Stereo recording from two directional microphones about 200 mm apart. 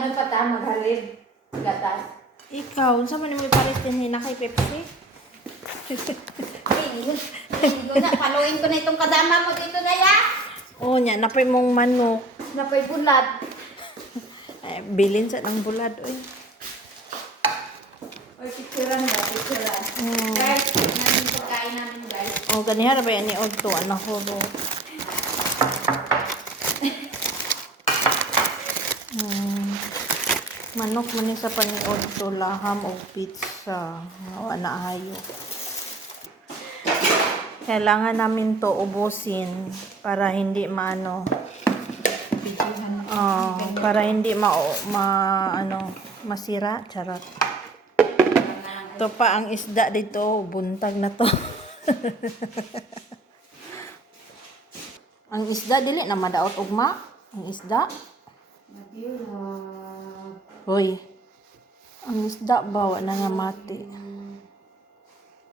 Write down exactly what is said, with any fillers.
Ano pa ta? Maghalib. Gatas. Ikaw, saan man mo iparistin na kay Pepsi? Igo na. Paluin ko na itong kadama mo dito na ya. Oo niya, napay mong manok. Napay bulad. Eh, bilin sa ng bulad. Oy. Oy, picturean ba? Picturean. Mm. Guys, namin pagkain namin guys. Oh, ganihan na ba yan ni Ogto? Anak ko do. Hmm. Manok man sa paniod to laham o pizza o anaayo. Kailangan namin to ubusin para hindi maano uh, para hindi ma, ma ano masira, charot. To pa ang isda dito, buntag na to. Ang isda dili na madaot ugma, ang isda. Hoy, ang isda bawa na nga mati.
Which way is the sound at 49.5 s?
40° left (ahead or behind).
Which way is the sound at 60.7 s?
20° left (ahead or behind).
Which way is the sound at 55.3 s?
20° left (ahead or behind).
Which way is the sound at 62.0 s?
15° left (ahead or behind).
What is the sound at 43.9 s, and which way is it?
A woman's voice, 5° left (ahead or behind).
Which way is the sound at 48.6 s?
35° left (ahead or behind).